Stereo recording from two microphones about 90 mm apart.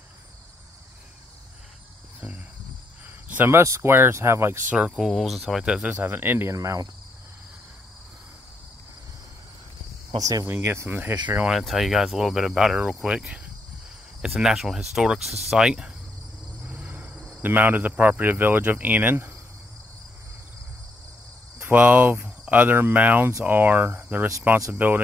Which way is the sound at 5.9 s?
25° right (ahead or behind).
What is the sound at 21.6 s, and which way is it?
Speech, 20° right (ahead or behind).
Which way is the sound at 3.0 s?
20° right (ahead or behind).